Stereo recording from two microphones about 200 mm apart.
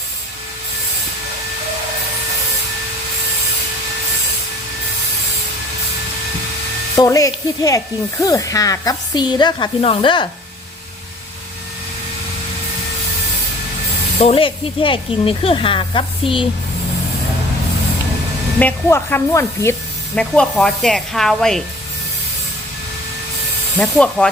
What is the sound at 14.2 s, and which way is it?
Speech, 30° left (ahead or behind).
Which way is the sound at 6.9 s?
15° left (ahead or behind).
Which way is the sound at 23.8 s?
5° left (ahead or behind).